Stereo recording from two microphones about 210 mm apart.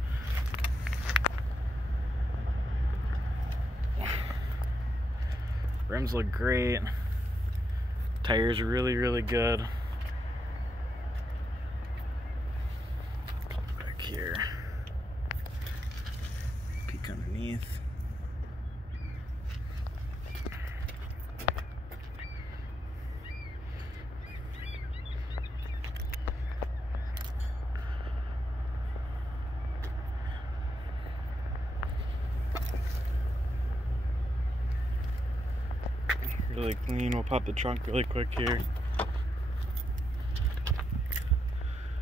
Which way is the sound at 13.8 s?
20° right (ahead or behind).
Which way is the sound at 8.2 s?
20° right (ahead or behind).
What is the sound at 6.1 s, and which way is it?
Speech, 15° right (ahead or behind).